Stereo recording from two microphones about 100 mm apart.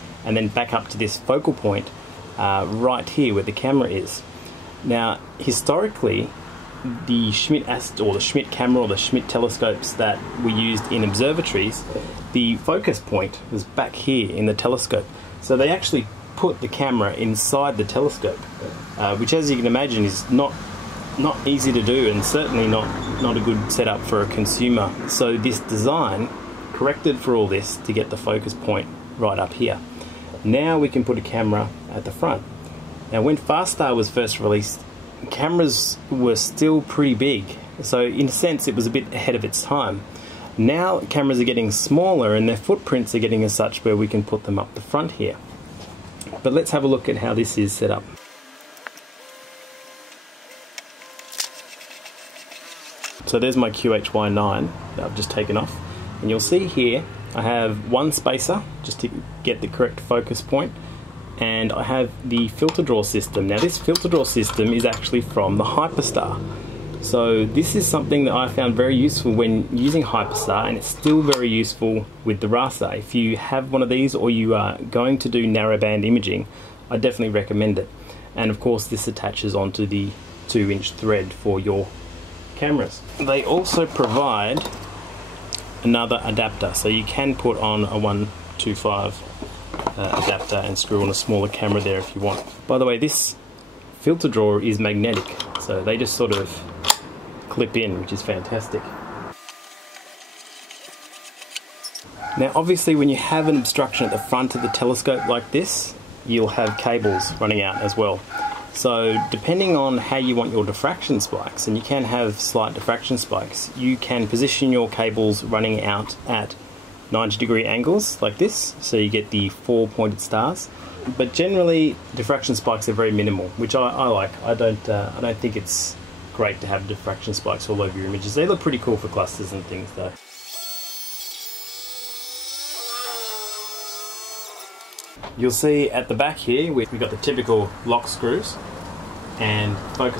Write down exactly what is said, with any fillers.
and then back up to this focal point uh, right here where the camera is. Now, historically, the Schmidt or the Schmidt camera or the Schmidt telescopes that were used in observatories, the focus point was back here in the telescope. So they actually put the camera inside the telescope, uh, which, as you can imagine, is not not easy to do, and certainly not not a good setup for a consumer. So this design corrected for all this to get the focus point right up here. Now we can put a camera at the front. Now, when FastStar was first released, cameras were still pretty big, so in a sense it was a bit ahead of its time. Now cameras are getting smaller and their footprints are getting as such where we can put them up the front here. But let's have a look at how this is set up. So there's my Q H Y nine that I've just taken off, and you'll see here I have one spacer just to get the correct focus point, and I have the filter draw system. Now, this filter draw system is actually from the Hyperstar. So this is something that I found very useful when using Hyperstar, and it's still very useful with the RASA. If you have one of these or you are going to do narrowband imaging, I definitely recommend it. And of course this attaches onto the two inch thread for your cameras. They also provide another adapter, so you can put on a one two five uh, adapter and screw on a smaller camera there if you want. By the way, this filter drawer is magnetic, so they just sort of clip in, which is fantastic. Now, obviously when you have an obstruction at the front of the telescope like this, you'll have cables running out as well. So depending on how you want your diffraction spikes, and you can have slight diffraction spikes, you can position your cables running out at ninety degree angles like this, so you get the four pointed stars. But generally diffraction spikes are very minimal, which I, I like. I don't, uh, I don't think it's great to have diffraction spikes all over your images. They look pretty cool for clusters and things though. You'll see at the back here we've got the typical lock screws and focus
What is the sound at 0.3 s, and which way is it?
Speech, 20° right (ahead or behind).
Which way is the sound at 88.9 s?
30° right (ahead or behind).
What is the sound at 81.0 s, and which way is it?
Speech, 40° right (ahead or behind).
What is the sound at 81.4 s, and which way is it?
Speech, 20° right (ahead or behind).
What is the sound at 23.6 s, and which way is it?
Speech, 25° right (ahead or behind).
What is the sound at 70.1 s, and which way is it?
Speech, 15° right (ahead or behind).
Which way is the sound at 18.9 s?
30° right (ahead or behind).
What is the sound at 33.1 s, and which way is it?
Speech, 20° right (ahead or behind).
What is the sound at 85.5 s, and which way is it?
Speech, 15° right (ahead or behind).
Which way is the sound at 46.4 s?
20° right (ahead or behind).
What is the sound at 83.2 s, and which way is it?
Speech, 30° right (ahead or behind).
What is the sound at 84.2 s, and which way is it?
Speech, 20° right (ahead or behind).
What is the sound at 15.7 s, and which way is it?
Speech, 30° right (ahead or behind).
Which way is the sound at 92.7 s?
20° right (ahead or behind).